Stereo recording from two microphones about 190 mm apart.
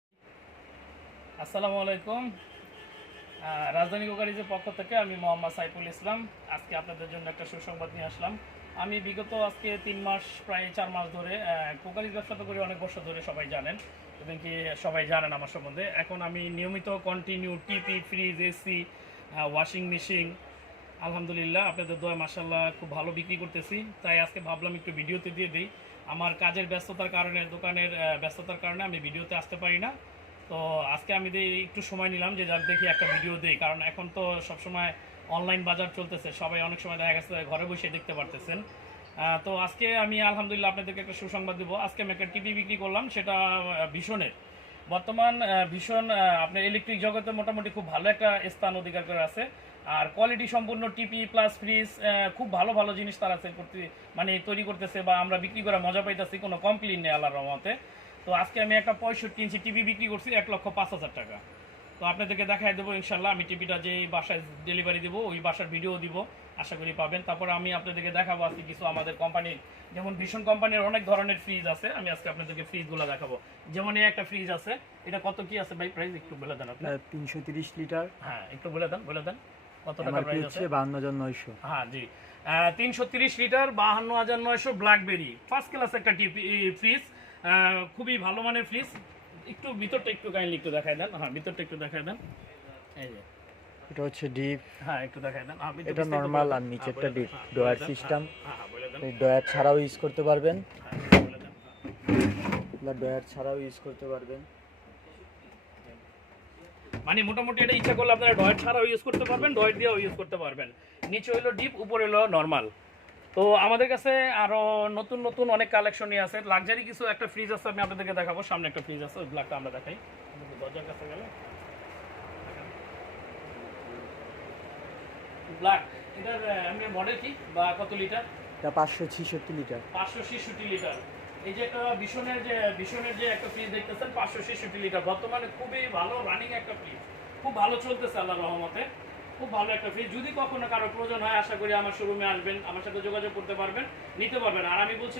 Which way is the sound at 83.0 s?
10° right (ahead or behind).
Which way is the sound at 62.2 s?
20° right (ahead or behind).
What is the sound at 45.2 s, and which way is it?
Speech, 20° right (ahead or behind).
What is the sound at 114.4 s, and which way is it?
Speech, 5° right (ahead or behind).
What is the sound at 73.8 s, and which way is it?
A man's voice, 20° right (ahead or behind).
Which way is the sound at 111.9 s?
5° right (ahead or behind).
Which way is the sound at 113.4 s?
5° left (ahead or behind).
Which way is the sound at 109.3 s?
25° right (ahead or behind).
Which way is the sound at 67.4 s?
20° right (ahead or behind).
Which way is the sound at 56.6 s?
20° right (ahead or behind).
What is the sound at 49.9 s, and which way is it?
A man's voice, 20° right (ahead or behind).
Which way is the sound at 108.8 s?
45° right (ahead or behind).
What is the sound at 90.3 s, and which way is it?
Speech, 30° right (ahead or behind).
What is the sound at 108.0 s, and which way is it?
Speech, 25° right (ahead or behind).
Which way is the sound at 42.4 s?
20° right (ahead or behind).